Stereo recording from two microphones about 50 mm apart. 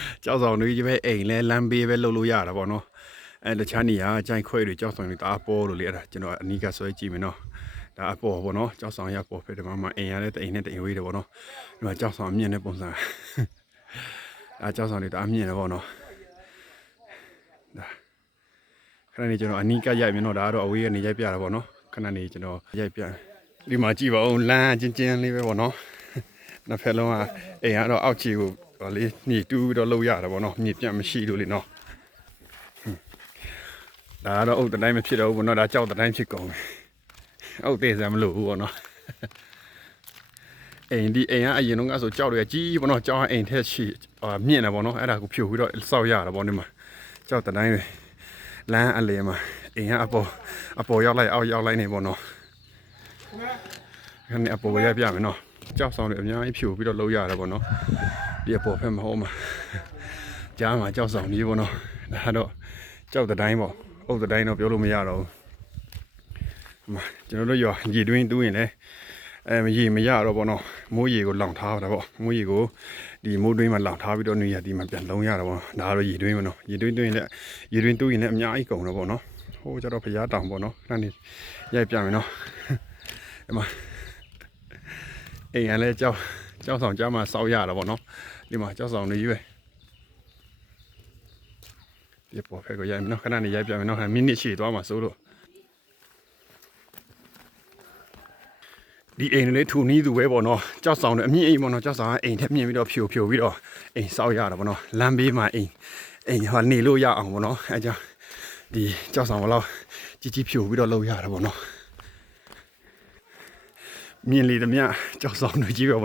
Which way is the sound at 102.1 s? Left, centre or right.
Right.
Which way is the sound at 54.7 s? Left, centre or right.
Right.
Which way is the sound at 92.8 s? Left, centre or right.
Centre.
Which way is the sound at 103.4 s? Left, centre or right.
Right.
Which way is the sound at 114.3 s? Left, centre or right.
Centre.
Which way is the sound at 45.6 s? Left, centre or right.
Right.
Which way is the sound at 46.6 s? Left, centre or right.
Right.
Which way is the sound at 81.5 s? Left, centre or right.
Right.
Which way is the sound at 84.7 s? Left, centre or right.
Centre.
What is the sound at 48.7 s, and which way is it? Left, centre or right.
Speech, right.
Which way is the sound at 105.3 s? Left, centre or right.
Right.